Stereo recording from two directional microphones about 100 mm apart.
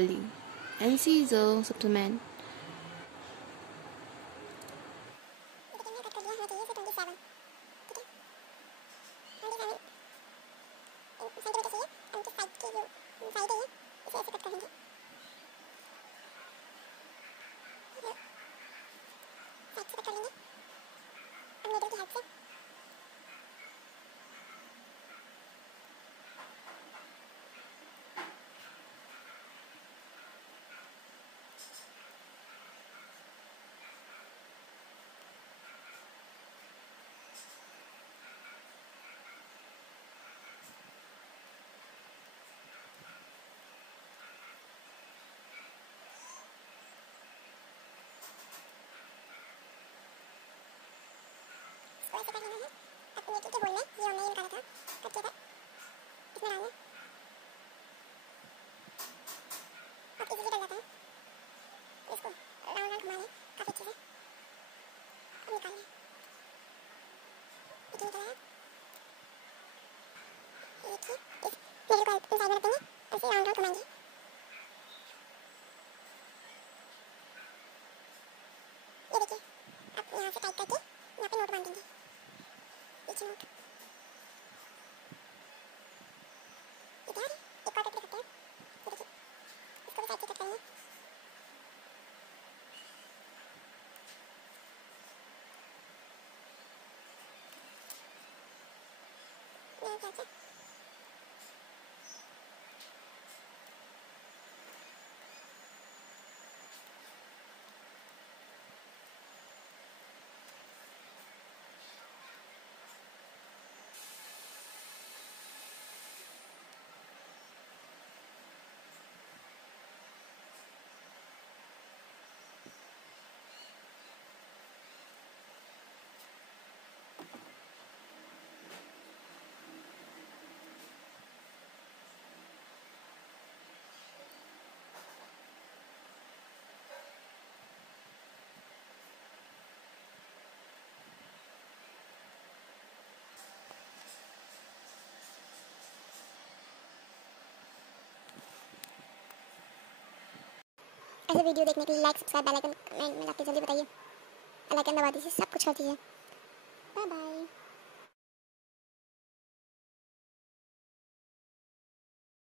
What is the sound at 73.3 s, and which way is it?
A woman's voice, 55° right (ahead or behind).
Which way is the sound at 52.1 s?
60° right (ahead or behind).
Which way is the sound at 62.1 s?
55° right (ahead or behind).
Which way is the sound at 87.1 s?
55° right (ahead or behind).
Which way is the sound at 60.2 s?
55° right (ahead or behind).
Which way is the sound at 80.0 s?
55° right (ahead or behind).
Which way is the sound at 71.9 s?
55° right (ahead or behind).